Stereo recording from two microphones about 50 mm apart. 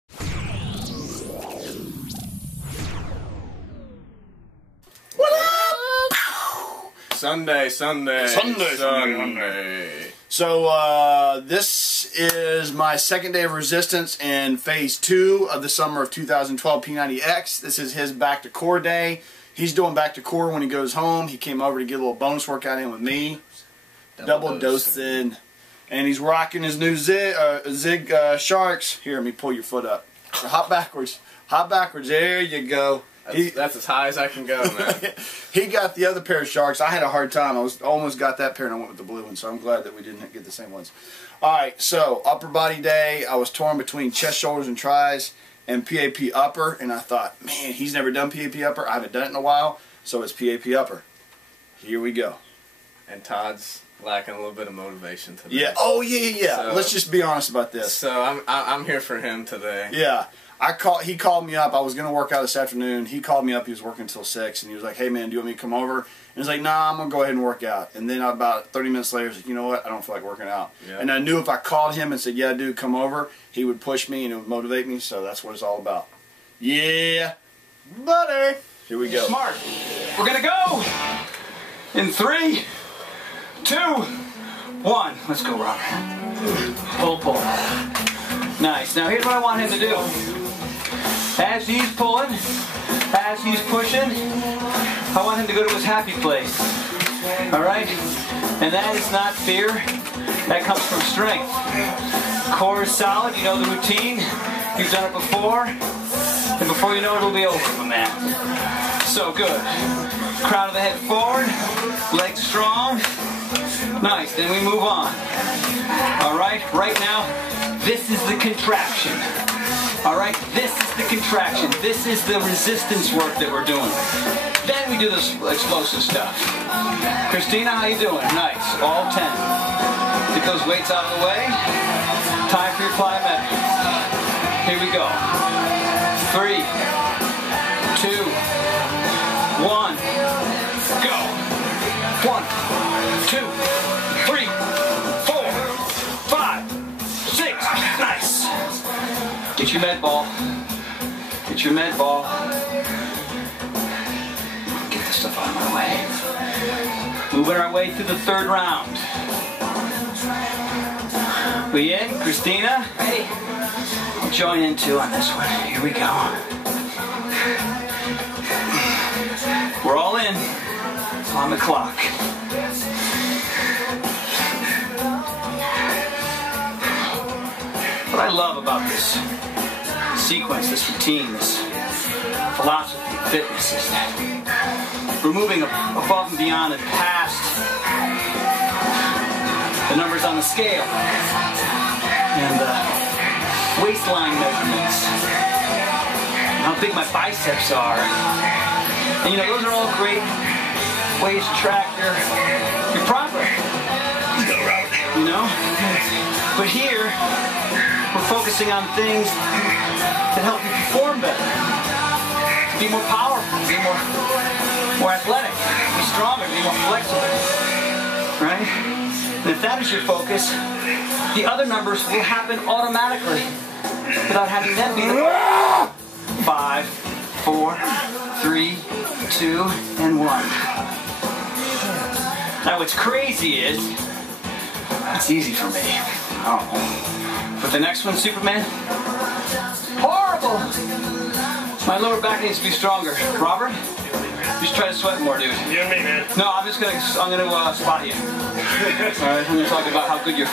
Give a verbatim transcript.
Sunday, Sunday, Sunday, Sunday, Sunday. So uh, this is my second day of resistance in phase two of the summer of two thousand twelve P ninety X. This is his back to core day. He's doing back to core when he goes home. He came over to get a little bonus workout in with me. Double, Double dosing. And he's rocking his new Zig, uh, Zig uh, Sharks. Here, let me pull your foot up. Hop backwards. Hop backwards. There you go. That's, he, that's as high as I can go, man. He got the other pair of Sharks. I had a hard time. I was almost got that pair and I went with the blue one, so I'm glad that we didn't get the same ones. Alright, so upper body day. I was torn between chest, shoulders, and tris and P A P upper, and I thought, man, he's never done P A P upper. I haven't done it in a while, so it's P A P upper. Here we go. And Todd's lacking a little bit of motivation today. Yeah. Oh, yeah, yeah. So, let's just be honest about this. So I'm I'm here for him today. Yeah. I call, he called me up. I was going to work out this afternoon. He called me up. He was working until six, and he was like, hey, man, do you want me to come over? And he was like, nah, I'm going to go ahead and work out. And then about thirty minutes later, he was like, you know what? I don't feel like working out. Yep. And I knew if I called him and said, yeah, dude, come over, he would push me and it would motivate me, so that's what it's all about. Yeah, buddy. Here we go. Smart. We're going to go in three, two, one. Let's go, Robert. Pull, pull. Nice. Now, here's what I want him to do. As he's pulling, as he's pushing, I want him to go to his happy place. Alright? And that is not fear. That comes from strength. Core is solid. You know the routine. You've done it before. And before you know it, it'll be over from that. So good. Crown of the head forward. Legs strong. Nice. Then we move on. Alright? Right now, this is the contraction. Alright, this is the contraction. This is the resistance work that we're doing. Then we do this explosive stuff. Christina, how you doing? Nice. All ten. Get those weights out of the way. Time for your plyometrics. Here we go. Three, two, one, go. One, two, three, four, five, six. Nice. Get your med ball. Get your med ball. Get this stuff out of my way. Moving our way through the third round. We in? Christina? Ready? I'll join in too on this one. Here we go. We're all in. On the clock. What I love about this sequence, this routine, this philosophy of fitness is that we're moving above and beyond and past the numbers on the scale and the waistline measurements and how big my biceps are. And you know, those are all great ways to track your, your progress. You know? But here, we're focusing on things that help you perform better, to be more powerful, be more, more athletic, be stronger, be more flexible, right? And if that is your focus, the other numbers will happen automatically without having them be the five, four, three, two, and one. Now what's crazy is, it's easy for me. Oh. But the next one, Superman, horrible. My lower back needs to be stronger. Robert, just try to sweat more, dude. You and me, man. No, I'm just gonna, I'm gonna uh, spot you. All right, I'm gonna talk about how good you're.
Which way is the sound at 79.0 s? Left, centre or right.
Centre.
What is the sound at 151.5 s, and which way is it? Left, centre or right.
Speech, centre.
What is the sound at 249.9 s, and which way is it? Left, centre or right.
Speech, left.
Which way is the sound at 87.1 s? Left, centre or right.
Left.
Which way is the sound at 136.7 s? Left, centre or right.
Left.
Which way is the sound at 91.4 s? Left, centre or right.
Centre.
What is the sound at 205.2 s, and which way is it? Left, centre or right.
Music, left.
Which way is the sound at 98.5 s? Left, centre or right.
Left.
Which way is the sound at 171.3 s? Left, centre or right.
Left.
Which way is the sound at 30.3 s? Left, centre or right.
Centre.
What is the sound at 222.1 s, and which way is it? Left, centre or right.
Music, left.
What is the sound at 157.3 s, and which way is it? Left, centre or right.
Speech, left.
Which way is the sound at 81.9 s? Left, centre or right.
Centre.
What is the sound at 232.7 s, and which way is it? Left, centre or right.
Speech, centre.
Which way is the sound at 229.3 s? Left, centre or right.
Centre.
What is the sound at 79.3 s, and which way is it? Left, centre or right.
Speech, left.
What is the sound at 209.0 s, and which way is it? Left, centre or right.
Music, left.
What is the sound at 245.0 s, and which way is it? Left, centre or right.
A man's voice, left.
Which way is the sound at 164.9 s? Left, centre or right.
Left.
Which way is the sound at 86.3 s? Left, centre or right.
Left.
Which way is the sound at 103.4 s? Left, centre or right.
Centre.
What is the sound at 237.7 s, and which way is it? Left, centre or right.
Speech, centre.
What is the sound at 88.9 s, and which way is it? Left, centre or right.
A man's voice, centre.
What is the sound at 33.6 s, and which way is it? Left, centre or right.
Speech, centre.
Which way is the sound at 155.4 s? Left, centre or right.
Left.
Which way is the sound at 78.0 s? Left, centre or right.
Centre.